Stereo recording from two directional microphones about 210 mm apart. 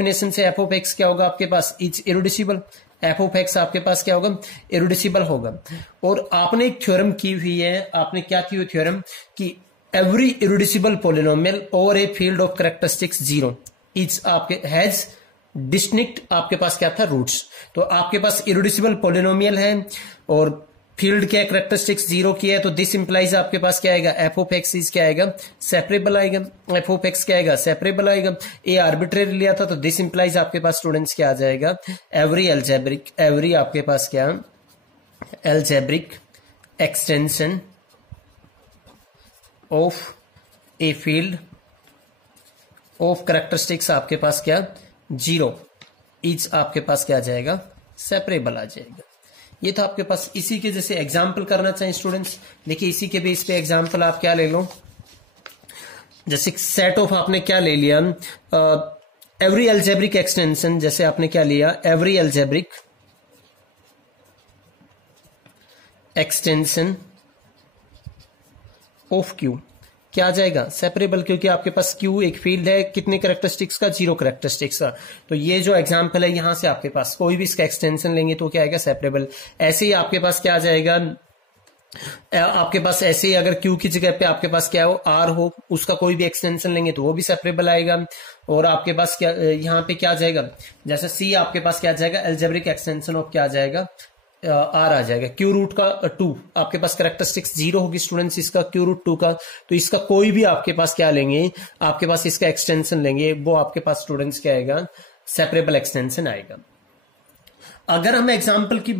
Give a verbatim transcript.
Combination से F of x क्या होगा आपके पास, it's irreducible. F of x आपके पास क्या होगा, इरेड्यूसिबल होगा। और आपने एक थ्योरम की हुई है, आपने क्या की हुई थ्योरम कि every irreducible polynomial over a field of characteristics zero it's आपके हैज डिस्टिंक्ट आपके पास क्या था, रूट्स। तो आपके पास इरेड्यूसिबल पॉलिनोमियल है और फील्ड क्या कैरेक्टरिस्टिक्स जीरो की है, तो दिस इंप्लाइज आपके पास क्या आएगा, एफ ऑफ एक्स इज क्या आएगा, सेपरेबल आएगा। एफ ऑफ एक्स क्या आएगा, सेपरेबल आएगा। ए आर्बिट्रेरी लिया था तो दिस इंप्लाइज आपके पास स्टूडेंट्स क्या आ जाएगा, एवरी अलजेब्रिक, एवरी आपके पास क्या algebraic extension of a field of characteristics आपके पास क्या जीरो इज आपके पास क्या आ जाएगा, सेपरेबल आ जाएगा। ये था आपके पास। इसी के जैसे एग्जाम्पल करना चाहिए स्टूडेंट्स, देखिए इसी के बेस पे एग्जाम्पल आप क्या ले लो, जैसे सेट ऑफ आपने क्या ले लिया, एवरी अलजेब्रिक एक्सटेंशन, जैसे आपने क्या लिया, every algebraic extension of Q क्या आ जाएगा, सेपरेबल, क्योंकि आपके पास क्यू एक फील्ड है कितने कैरेक्टरिस्टिक्स का, जीरो कैरेक्टरिस्टिक्स का। तो ये जो एग्जांपल है यहां से आपके पास कोई भी इसका एक्सटेंशन लेंगे तो क्या आएगा, सेपरेबल। ऐसे ही आपके पास क्या आ जाएगा, आपके पास ऐसे ही अगर क्यू की जगह पे आपके पास क्या हो, आर हो, उसका कोई भी एक्सटेंशन लेंगे तो वो भी सेपरेबल आएगा। और आपके पास क्या यहाँ पे क्या आ जाएगा, जैसे सी आपके पास क्या आ जाएगा, अलजेब्रिक एक्सटेंशन ऑफ क्या आ जाएगा, आर आ जाएगा। क्यू रूट का टू आपके पास कैरेक्टरिस्टिक्स जीरो होगी स्टूडेंट्स, इसका क्यू रूट टू का, तो इसका कोई भी आपके पास क्या लेंगे, आपके पास इसका एक्सटेंशन लेंगे, वो आपके पास स्टूडेंट्स क्या आएगा, सेपरेबल एक्सटेंशन आएगा। अगर हम एग्जाम्पल की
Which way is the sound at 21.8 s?
50° left (ahead or behind).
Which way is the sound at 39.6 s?
50° left (ahead or behind).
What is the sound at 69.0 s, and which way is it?
Speech, 45° left (ahead or behind).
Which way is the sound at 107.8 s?
50° left (ahead or behind).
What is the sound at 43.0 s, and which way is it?
Speech, 50° left (ahead or behind).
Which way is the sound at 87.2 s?
50° left (ahead or behind).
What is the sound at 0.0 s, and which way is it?
Speech, 45° left (ahead or behind).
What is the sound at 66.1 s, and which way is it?
Speech, 45° left (ahead or behind).